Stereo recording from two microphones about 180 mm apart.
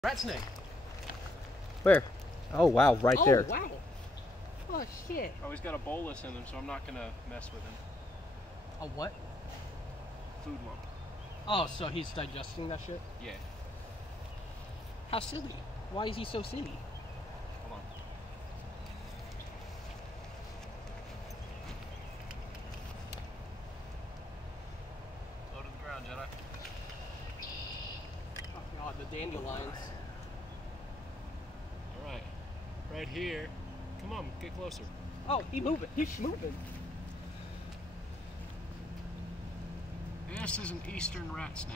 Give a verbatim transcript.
Rat snake. Where? Oh wow, right oh, there. Oh wow. Oh shit. Oh, he's got a bolus in him, so I'm not gonna mess with him. A what? Food lump. Oh, so he's digesting that shit? Yeah. How silly. Why is he so silly? Hold on. Low to the ground, Jedi. Oh god, the dandelions. Alright. Right here. Come on, get closer. Oh, he's moving. He's moving. This is an eastern rat snake.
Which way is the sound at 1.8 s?
10° left (ahead or behind).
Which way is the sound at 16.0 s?
30° left (ahead or behind).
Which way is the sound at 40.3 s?
5° left (ahead or behind).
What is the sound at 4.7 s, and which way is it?
Speech, 50° left (ahead or behind).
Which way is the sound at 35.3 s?
40° left (ahead or behind).